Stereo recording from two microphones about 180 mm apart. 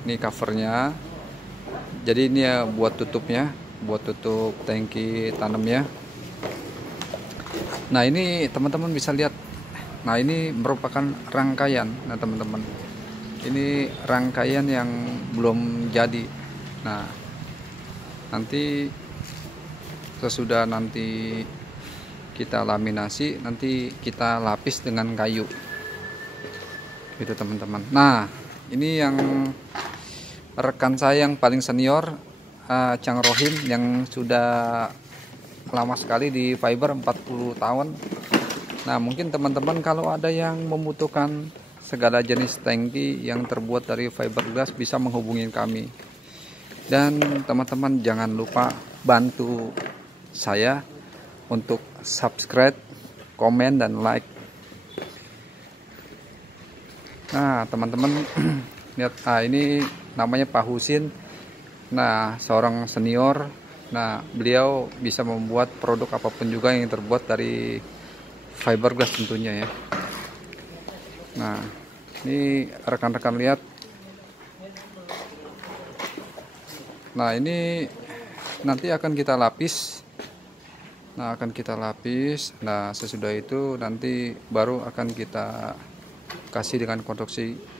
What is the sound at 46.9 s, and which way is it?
Speech, 5° right (ahead or behind).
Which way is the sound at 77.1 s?
Centre (ahead or behind).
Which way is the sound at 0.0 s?
Centre (ahead or behind).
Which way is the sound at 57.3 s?
5° right (ahead or behind).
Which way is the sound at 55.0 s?
60° left (ahead or behind).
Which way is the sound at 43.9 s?
5° right (ahead or behind).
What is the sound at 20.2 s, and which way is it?
Speech, 5° left (ahead or behind).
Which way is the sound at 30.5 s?
Centre (ahead or behind).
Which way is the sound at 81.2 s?
Centre (ahead or behind).